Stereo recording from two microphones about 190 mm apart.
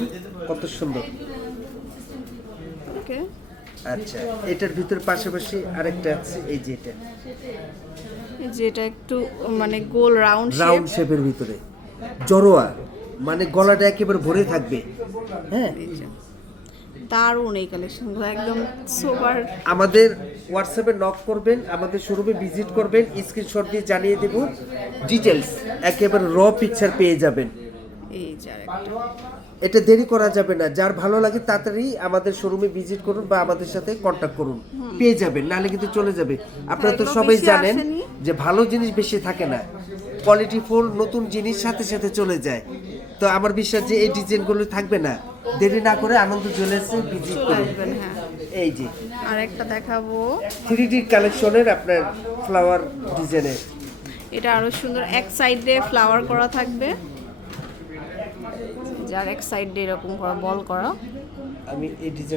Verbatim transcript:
কত সুন্দর। ওকে আচ্ছা, এটার ভিতর পাশাপাশি আরেকটা আছে, এই যে এটা, এই যে এটা একটু মানে গোল রাউন্ড শেপ, রাউন্ড শেপের ভিতরে জড়োয়া, মানে গলাটা একেবারে ভরে থাকবে। হ্যাঁ দারুণ এই কালেকশনগুলো, একদম সুপার। আমাদের হোয়াটসঅ্যাপে নক করবেন, আমাদের শোরুমে ভিজিট করবেন, স্ক্রিনশট দিয়ে জানিয়ে দেব ডিটেইলস, একেবারে র পিকচার পেয়ে যাবেন। এই যে আরেকটা, এটা দেরি করা যাবে না, যার ভালো লাগে তাড়াতাড়ি আমাদের শোরুমে ভিজিট করুন বা আমাদের সাথে কন্ট্যাক্ট করুন, পেয়ে যাবেন, নাহলে কিন্তু চলে যাবে। আপনারা তো সবাই জানেন যে ভালো জিনিস বেশি থাকে না, কোয়ালিটি ফুল নতুন জিনিস সাথে সাথে চলে যায়। তো আমার বিশ্বাস যে এই ডিজাইনগুলো থাকবে না, দেরি না করে আনন্দ জুয়েলার্সে ভিজিট করুন। এই যে আরেকটা দেখাবো থ্রি ডি কালেকশনের আপনার ফ্লাওয়ার ডিজাইনের, এটা আরো সুন্দর, এক সাইডে ফ্লাওয়ার করা থাকবে, যার এক সাইডে এরকম করা বল করা। আমি এই ডিজাইন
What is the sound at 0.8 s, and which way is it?
Speech, 5° right (ahead or behind).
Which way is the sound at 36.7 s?
15° left (ahead or behind).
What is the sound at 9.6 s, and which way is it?
Speech, 40° left (ahead or behind).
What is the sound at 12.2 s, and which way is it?
A man's voice, 15° right (ahead or behind).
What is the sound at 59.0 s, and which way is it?
A woman's voice, 25° left (ahead or behind).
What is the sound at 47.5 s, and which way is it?
A woman's voice, 40° left (ahead or behind).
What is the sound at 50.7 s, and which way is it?
A woman's voice, 5° left (ahead or behind).